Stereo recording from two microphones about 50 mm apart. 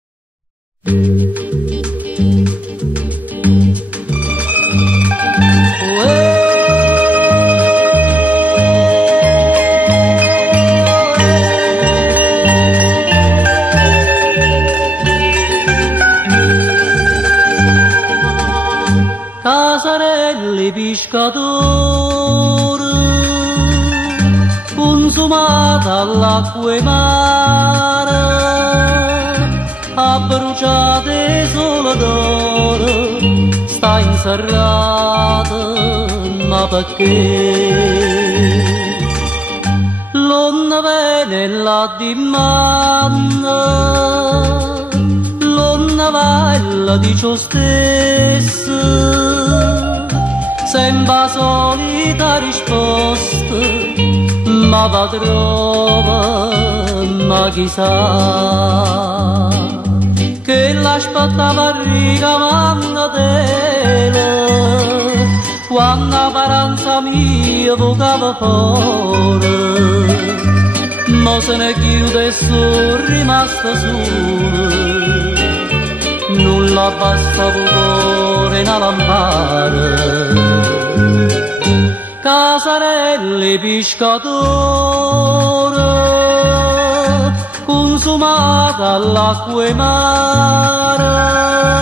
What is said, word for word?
Casarelli pescatori, consumata all'acqua e mare, abbruciate sole d'oro, sta inserrata, ma perché? Non viene la dimanda, non va la di ciò stesso, sembra solita risposta, ma va trova, ma chissà, che l'aspettava ricamandatela, quando la paranza mia vocava fuori, ma se ne chiude e sono rimasta sola, nulla basta cuore una lampada. Casarelli pescatori, consumata all'acqua e mare,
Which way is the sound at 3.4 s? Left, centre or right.
Right.